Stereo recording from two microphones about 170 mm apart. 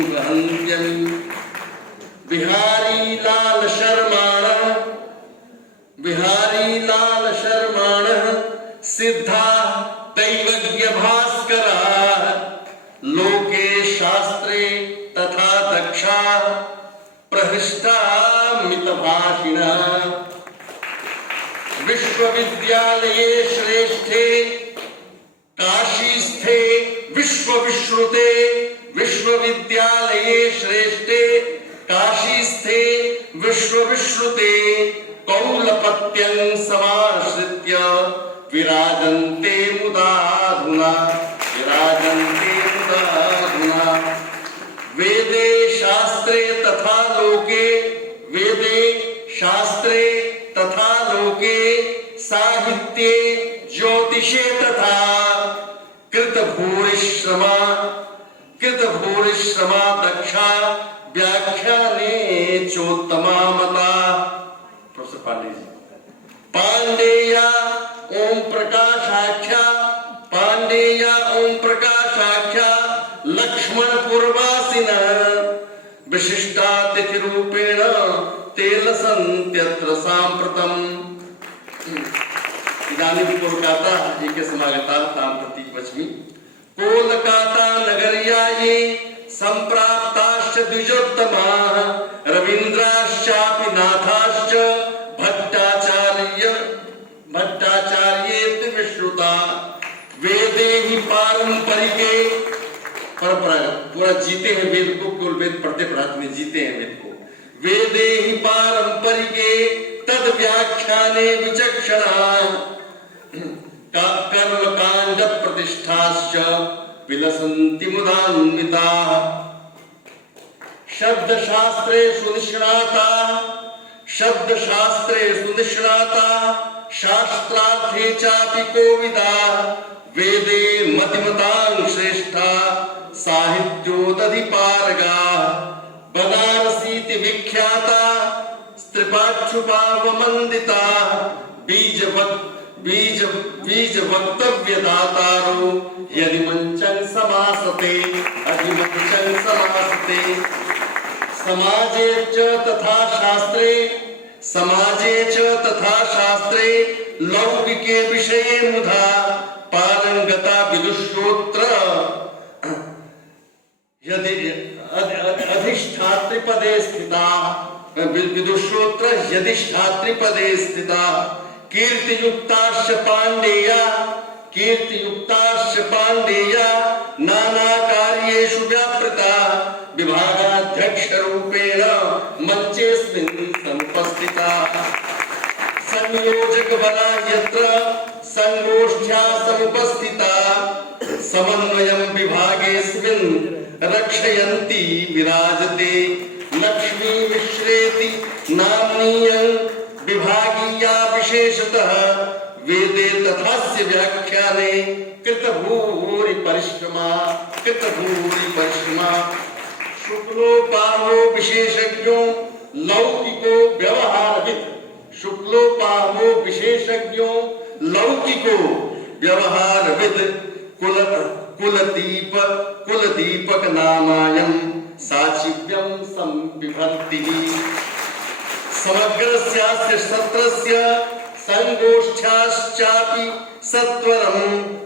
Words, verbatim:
बिहारी लाल शर्माण बिहारी लाल शर्माण सिद्धा दैवज्ञ भास्करा लोके शास्त्रे तथा दक्षा प्रहृष्टा मितभाषिणः विश्वविद्यालये श्रेष्ठे काशीस्थे विश्वविश्रुते विश्वविद्यालये श्रेष्ठे काशीस्थे विश्वविश्रुते कौलपत्यं समाश्रित्य विराजन्ते मुदाधुना विराजन्ते मुदाधुना वेदे शास्त्रे तथा लोके वेदे शास्त्रे तथा लोके साहित्ये ज्योतिषे तथा कृतभूरिश्रमा कृतभूरिश्रमा दक्षा व्याख्याने चोत्तमा मता। प्रोफेसर पांडे जी पांडेया ओम प्रकाशाख्या पांडेया ओम प्रकाशाख्या लक्ष्मण पूर्वासिना विशिष्टातिथि रूपेण तेलसन्त्यत्र साम्प्रतम् इदानीं कोलकाता एके समागता तां प्रति वच्मि कोलकाता नगर्याये संप्राप्ताश्च द्विजोत्तमाः रवीन्द्राश्चापि नाथाश्च भट्टाचार्य भट्टाचार्येति विश्रुता वेदे ही पारंपरिके परंपरागत पूरा जीते हैं वेद को कुल वेद पढ़ते पढ़ाते में जीते हैं वेद को वेदे ही पारंपरिके तद व्याख्याने विचक्षणा कर्म कांड प्रतिष्ठाश्च विलसन्ति मुदान्विताः शब्द शास्त्रे सुनिष्णाता शब्द शास्त्रे सुनिष्णाता शास्त्रार्थे चापि कोविदाः वेदे मतिमतां श्रेष्ठा साहित्योदधिपारगाः बनारसीति विख्याता स्त्रिपाक्षुपावमन्दिता बीजवत् बीज बीज वक्तव्यदातारो यदि मंचन समासते अधिमंचन समासते समाजे च तथा शास्त्रे समाजे च तथा शास्त्रे लौकिके विषये मुधा पारंगता विदुष्योत्र यदि अधिष्ठात्री पदे स्थिता विदुष्योत्र यदिष्ठात्री पदे स्थिता कीर्तियुक्ताश्च पांडेया कीर्तियुक्ताश्च पांडेया नाना कार्येषु व्यापृता विभागाध्यक्ष रूपेण मंचेस्मिन् समुपस्थिता संयोजक बला यत्र संगोष्ठ्या समुपस्थिता समन्वयं विभागेस्मिन् रक्षयन्ती विराजते लक्ष्मी मिश्रेति नाम्नीयं विभागीया विशेषतः वेदे तथास्य व्याख्याने कृतभूरि परिश्रमा कृतभूरि परिश्रमा शुक्लो पावो विशेषज्ञो लौकिको व्यवहारविद शुक्लो पावो विशेषज्ञो लौकिको व्यवहारविद कुल कुलदीप कुलदीपक नामायं साचिव्यं संविभक्तिः समग्रस्यास्य सत्रस्य संगोष्ठ्याश्चापि सत्वरम्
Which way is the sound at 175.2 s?
60° right (ahead or behind).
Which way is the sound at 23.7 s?
65° right (ahead or behind).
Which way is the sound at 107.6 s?
60° right (ahead or behind).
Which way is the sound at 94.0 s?
60° right (ahead or behind).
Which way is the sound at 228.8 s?
65° right (ahead or behind).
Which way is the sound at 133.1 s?
65° right (ahead or behind).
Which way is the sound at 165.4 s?
60° right (ahead or behind).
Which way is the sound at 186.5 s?
60° right (ahead or behind).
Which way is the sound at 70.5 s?
60° right (ahead or behind).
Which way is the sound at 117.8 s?
60° right (ahead or behind).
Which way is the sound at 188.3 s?
60° right (ahead or behind).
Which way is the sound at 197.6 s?
60° right (ahead or behind).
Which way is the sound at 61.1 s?
60° right (ahead or behind).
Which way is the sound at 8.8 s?
65° right (ahead or behind).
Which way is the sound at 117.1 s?
60° right (ahead or behind).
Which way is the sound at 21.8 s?
60° right (ahead or behind).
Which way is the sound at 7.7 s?
65° right (ahead or behind).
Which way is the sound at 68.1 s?
60° right (ahead or behind).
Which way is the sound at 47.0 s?
60° right (ahead or behind).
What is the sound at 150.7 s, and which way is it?
Applause, 5° left (ahead or behind).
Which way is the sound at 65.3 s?
55° right (ahead or behind).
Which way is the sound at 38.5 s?
55° right (ahead or behind).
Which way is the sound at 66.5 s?
60° right (ahead or behind).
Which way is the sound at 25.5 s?
60° right (ahead or behind).